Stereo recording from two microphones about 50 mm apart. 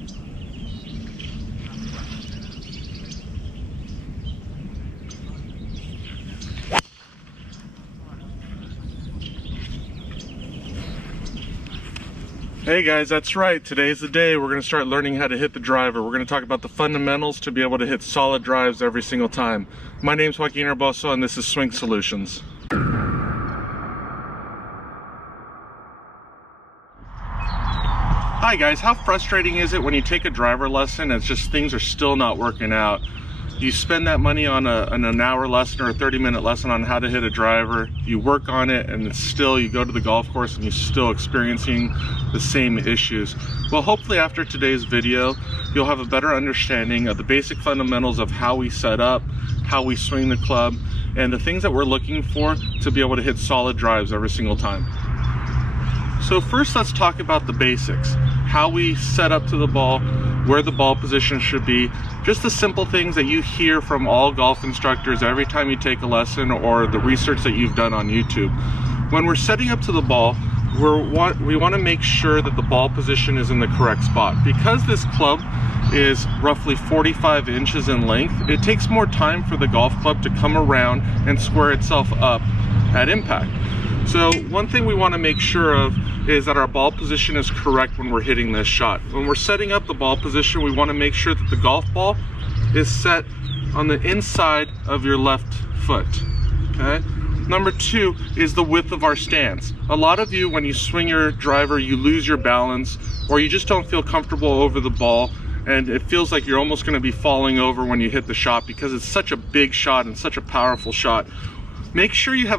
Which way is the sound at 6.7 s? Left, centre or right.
Left.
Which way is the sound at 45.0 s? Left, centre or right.
Left.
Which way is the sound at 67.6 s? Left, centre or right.
Left.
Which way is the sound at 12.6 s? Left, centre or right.
Left.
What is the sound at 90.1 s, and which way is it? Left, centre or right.
Speech, left.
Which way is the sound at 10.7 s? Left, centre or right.
Left.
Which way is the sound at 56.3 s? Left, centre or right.
Left.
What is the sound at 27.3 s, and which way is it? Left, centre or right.
Speech, left.